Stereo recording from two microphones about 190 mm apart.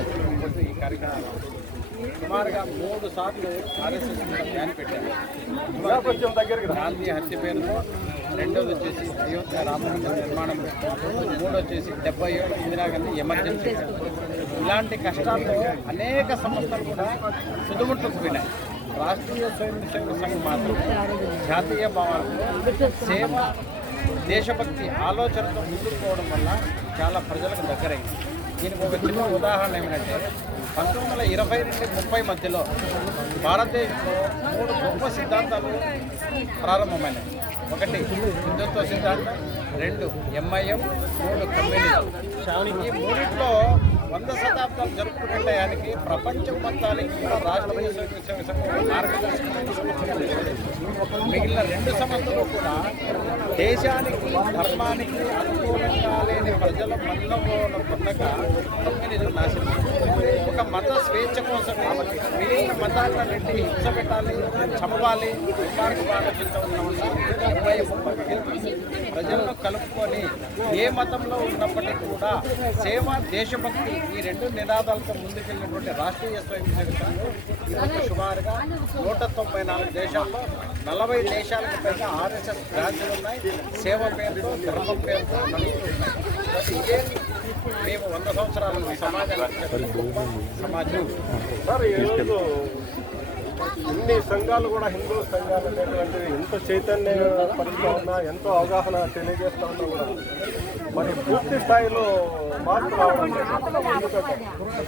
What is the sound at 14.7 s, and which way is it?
Speech, 5° right (ahead or behind).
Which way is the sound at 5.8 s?
5° left (ahead or behind).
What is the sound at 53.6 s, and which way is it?
Speech, centre (ahead or behind).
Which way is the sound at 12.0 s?
5° right (ahead or behind).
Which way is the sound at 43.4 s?
Centre (ahead or behind).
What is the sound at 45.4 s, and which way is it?
Speech, centre (ahead or behind).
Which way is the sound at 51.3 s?
Centre (ahead or behind).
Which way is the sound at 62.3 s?
65° left (ahead or behind).